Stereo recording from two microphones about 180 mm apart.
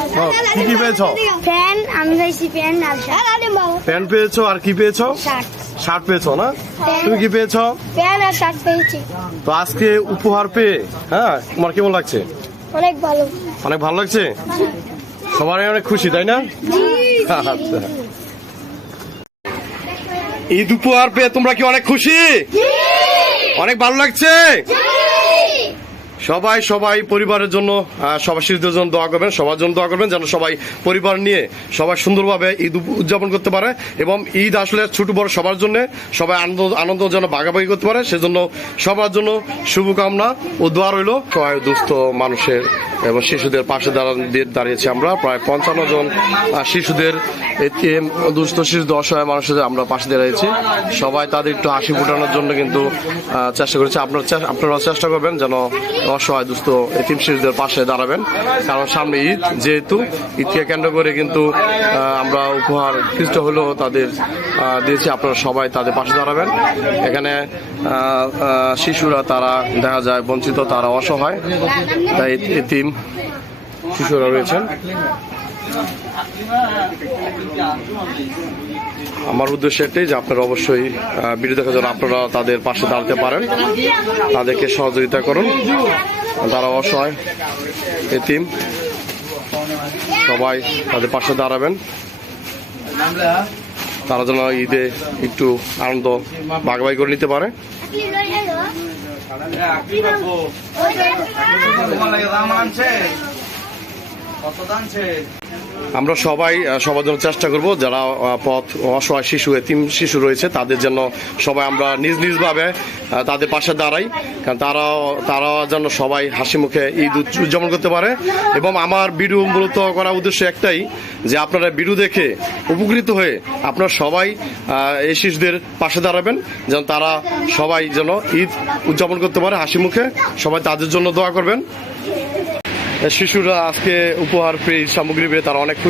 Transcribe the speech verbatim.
কি কি পেয়েছো? ফ্যান, আমি পেয়েছি প্যান্ট আর শার্ট। প্যান্ট পেয়েছো আর কি পেয়েছো? শার্ট। শার্ট পেয়েছো না? তুমি কি পেয়েছো? প্যান্ট আর শার্ট পেয়েছি। তো আজকে উপহার পেয়ে হ্যাঁ তোমার কেমন লাগছে? অনেক ভালো। অনেক ভালো লাগছে? সবাই অনেক খুশি তাই না? আচ্ছা, ঈদ উপহার পেয়ে তোমরা কি অনেক খুশি? অনেক ভালো লাগছে? সবাই সবাই পরিবারের জন্য সবার শিশুদের জন্য দোয়া করবেন, সবার জন্য দোয়া করবেন যেন সবাই পরিবার নিয়ে সবাই সুন্দরভাবে ঈদ উদযাপন করতে পারে এবং ঈদ আসলে ছোট বড় সবার জন্য সবাই আনন্দ আনন্দ যেন ভাগাভাগি করতে পারে সেজন্য সবার জন্য শুভকামনা ও দোয়া রইল। সবাই দুস্থ মানুষের এবং শিশুদের পাশে দাঁড়িয়েছি আমরা, প্রায় পঞ্চান্ন জন শিশুদের দুস্থ শিশুদের অসহায় মানুষের আমরা পাশে দাঁড়িয়েছি। সবাই তাদের একটু হাসি ফোটানোর জন্য কিন্তু চেষ্টা করেছে। আপনারা আপনারা চেষ্টা করবেন যেন অসহায় দুস্থ এতিম শিশুদের পাশে দাঁড়াবেন, কারণ সামনে ঈদ, যেহেতু ঈদকে কেন্দ্র করে কিন্তু আমরা উপহার খ্রিস্ট হলেও তাদের দিয়েছি। আপনারা সবাই তাদের পাশে দাঁড়াবেন। এখানে শিশুরা তারা দেখা যায় বঞ্চিত, তারা অসহায়, তাই এতিম শিশুরা রয়েছেন। আমার উদ্দেশ্য এটাই যে আপনারা অবশ্যই ভিডিও দেখার জন্য আপনারা তাদের পাশে দাঁড়াতে পারেন, তাদেরকে সহযোগিতা করুন, তারা অসহায় এতিম, সবাই তাদের পাশে দাঁড়াবেন, তারা যেন ঈদে একটু আনন্দ ভাগাভাগি করে নিতে পারে। আমরা সবাই সবার জন্য চেষ্টা করব, যারা পথ অসহায় শিশু এতিম শিশু রয়েছে তাদের জন্য সবাই আমরা নিজ নিজ ভাবে তাদের পাশে দাঁড়াই, কারণ তারাও তারাও যেন সবাই হাসি মুখে ঈদ উদযাপন করতে পারে। এবং আমার ভিডিও মূলত করার উদ্দেশ্য একটাই যে আপনারা ভিডিও দেখে উপকৃত হয়ে আপনারা সবাই এই শিশুদের পাশে দাঁড়াবেন, যেন তারা সবাই যেন ঈদ উদযাপন করতে পারে হাসি মুখে। সবাই তাদের জন্য দোয়া করবেন। শিশুরা আজকে উপহার পেয়ে সামগ্রী পেয়ে তারা অনেক খুশি।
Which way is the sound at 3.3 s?
40° right (ahead or behind).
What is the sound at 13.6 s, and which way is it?
A man's voice, centre (ahead or behind).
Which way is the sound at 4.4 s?
Centre (ahead or behind).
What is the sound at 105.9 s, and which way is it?
Speech, centre (ahead or behind).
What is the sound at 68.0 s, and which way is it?
Speech, 5° right (ahead or behind).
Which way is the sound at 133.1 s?
10° left (ahead or behind).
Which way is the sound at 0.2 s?
Centre (ahead or behind).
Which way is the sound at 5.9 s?
15° right (ahead or behind).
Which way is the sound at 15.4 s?
10° right (ahead or behind).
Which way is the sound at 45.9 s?
Centre (ahead or behind).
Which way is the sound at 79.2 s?
Centre (ahead or behind).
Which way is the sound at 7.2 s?
Centre (ahead or behind).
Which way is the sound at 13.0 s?
20° right (ahead or behind).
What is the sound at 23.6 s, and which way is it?
Speech, centre (ahead or behind).